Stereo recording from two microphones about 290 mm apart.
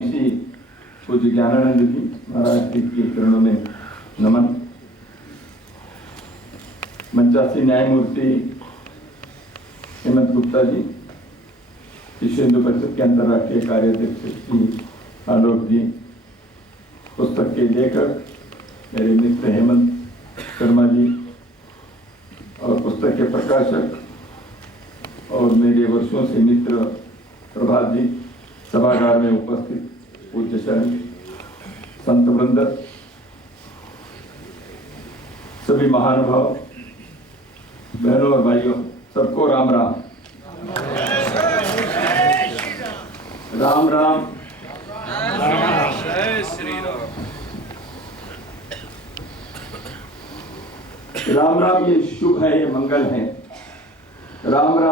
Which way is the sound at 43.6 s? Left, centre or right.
Centre.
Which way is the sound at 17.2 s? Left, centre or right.
Left.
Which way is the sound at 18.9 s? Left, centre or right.
Centre.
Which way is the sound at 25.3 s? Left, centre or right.
Centre.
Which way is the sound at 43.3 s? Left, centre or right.
Centre.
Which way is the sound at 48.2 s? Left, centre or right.
Centre.